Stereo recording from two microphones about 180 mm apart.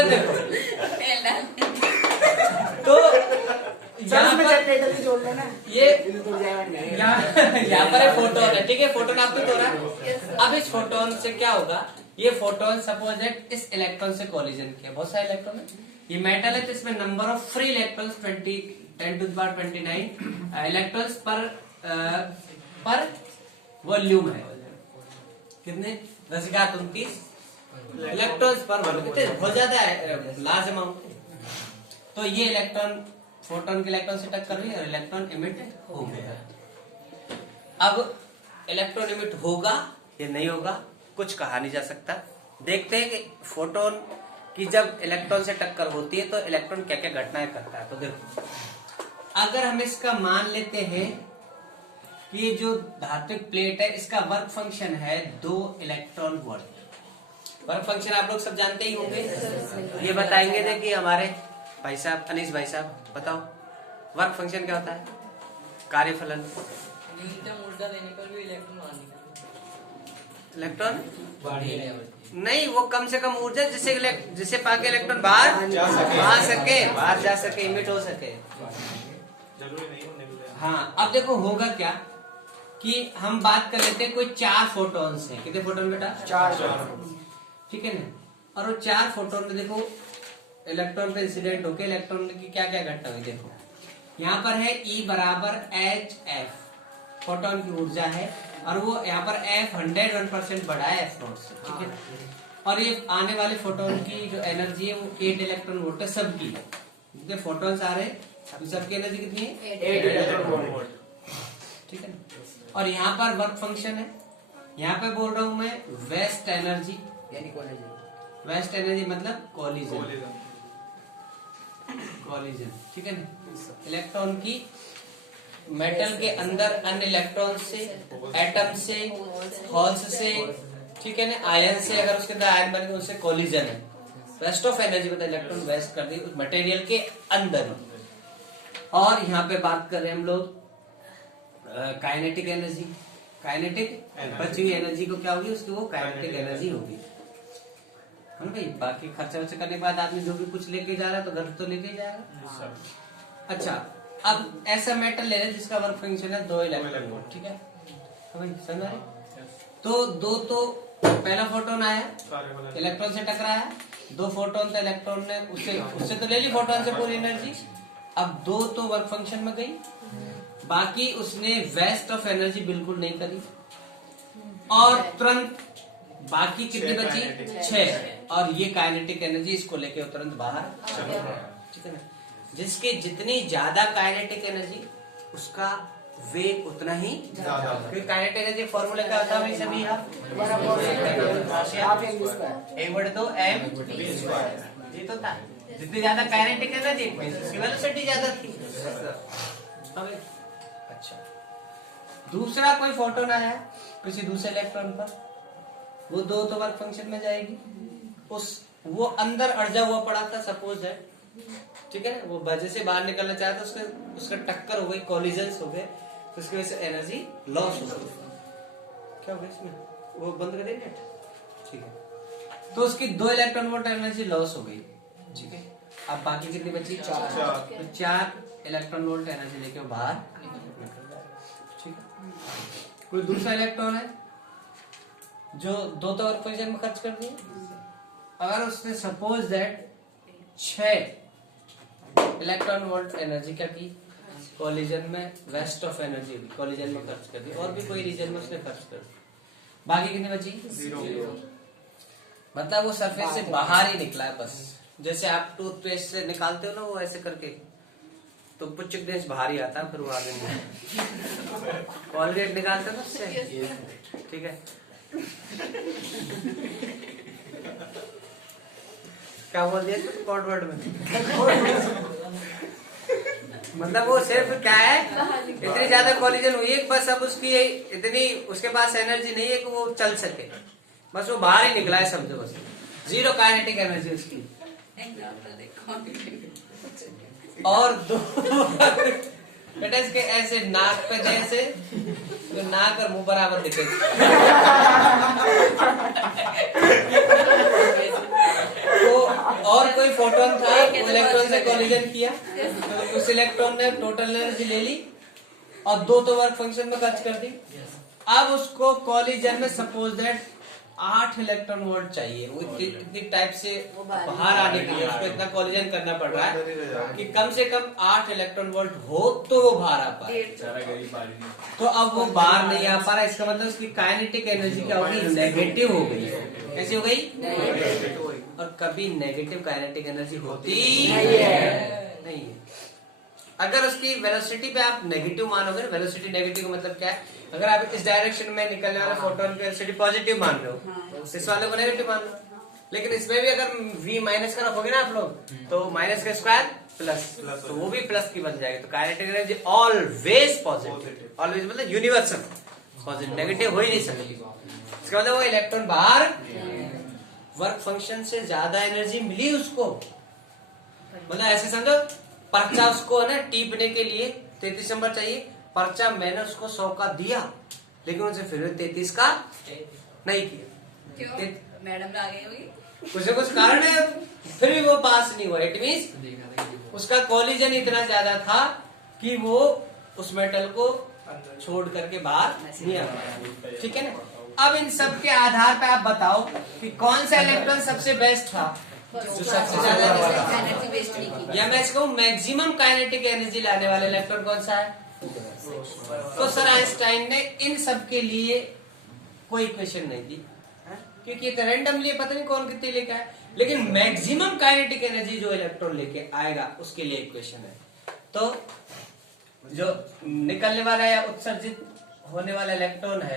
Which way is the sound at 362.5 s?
30° left (ahead or behind).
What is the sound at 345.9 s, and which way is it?
A man's voice, 10° left (ahead or behind).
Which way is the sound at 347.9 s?
10° left (ahead or behind).